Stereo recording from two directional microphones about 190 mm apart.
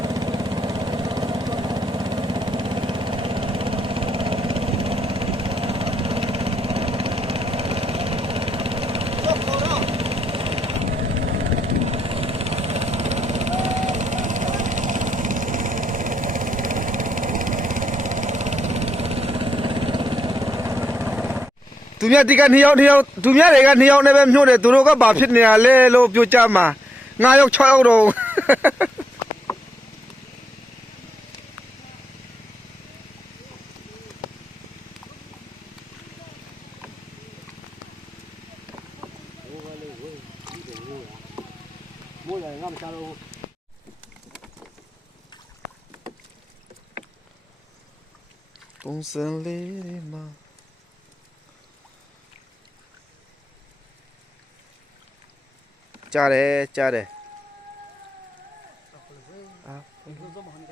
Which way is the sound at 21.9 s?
5° right (ahead or behind).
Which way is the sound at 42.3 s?
10° right (ahead or behind).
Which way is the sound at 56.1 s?
5° right (ahead or behind).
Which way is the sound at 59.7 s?
10° right (ahead or behind).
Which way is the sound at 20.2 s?
25° right (ahead or behind).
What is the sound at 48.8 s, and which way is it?
Speech, centre (ahead or behind).